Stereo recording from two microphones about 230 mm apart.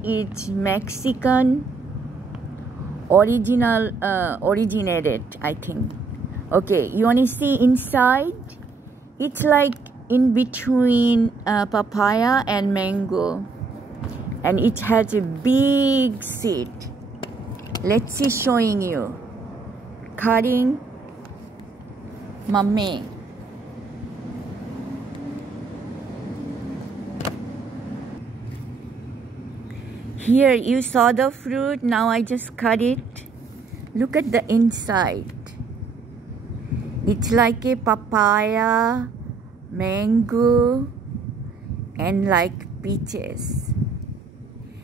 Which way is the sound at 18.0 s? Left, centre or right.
Centre.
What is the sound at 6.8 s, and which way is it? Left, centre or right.
Speech, centre.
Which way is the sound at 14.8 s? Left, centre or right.
Centre.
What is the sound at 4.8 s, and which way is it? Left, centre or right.
Speech, centre.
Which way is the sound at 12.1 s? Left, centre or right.
Centre.